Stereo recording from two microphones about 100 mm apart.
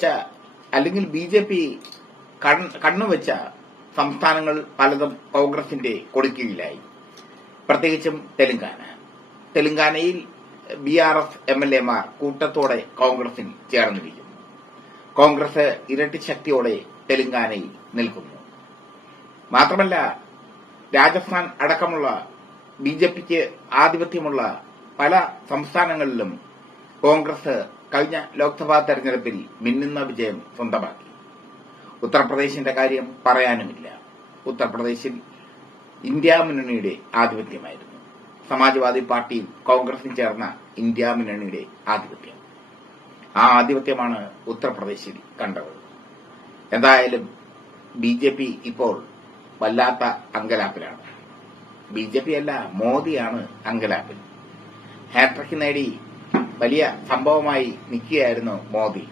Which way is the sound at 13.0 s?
15° left (ahead or behind).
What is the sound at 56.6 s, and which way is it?
A man's voice, 5° left (ahead or behind).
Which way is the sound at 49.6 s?
Centre (ahead or behind).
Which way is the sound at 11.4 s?
Centre (ahead or behind).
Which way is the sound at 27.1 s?
10° right (ahead or behind).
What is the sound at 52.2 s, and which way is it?
A man's voice, 5° left (ahead or behind).